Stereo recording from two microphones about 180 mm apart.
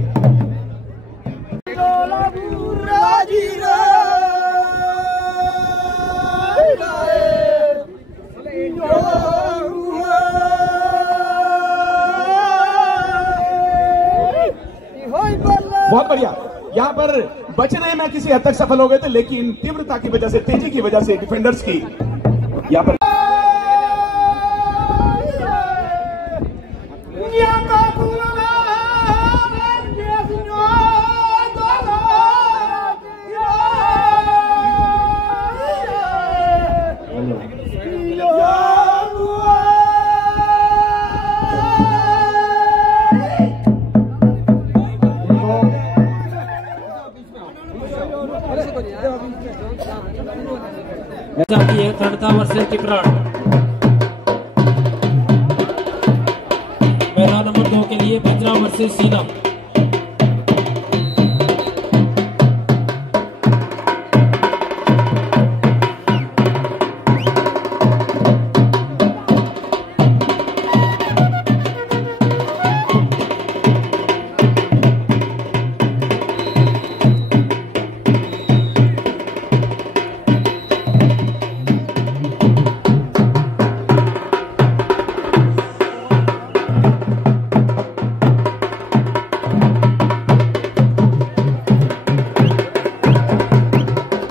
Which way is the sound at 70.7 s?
35° right (ahead or behind).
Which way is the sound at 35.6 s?
Centre (ahead or behind).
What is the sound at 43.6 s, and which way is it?
Music, 15° left (ahead or behind).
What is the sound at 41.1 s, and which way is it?
Music, centre (ahead or behind).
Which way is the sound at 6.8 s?
20° right (ahead or behind).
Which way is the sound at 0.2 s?
15° right (ahead or behind).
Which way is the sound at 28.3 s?
5° right (ahead or behind).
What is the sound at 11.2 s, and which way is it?
Singing, 15° right (ahead or behind).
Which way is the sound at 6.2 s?
Centre (ahead or behind).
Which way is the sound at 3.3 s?
Centre (ahead or behind).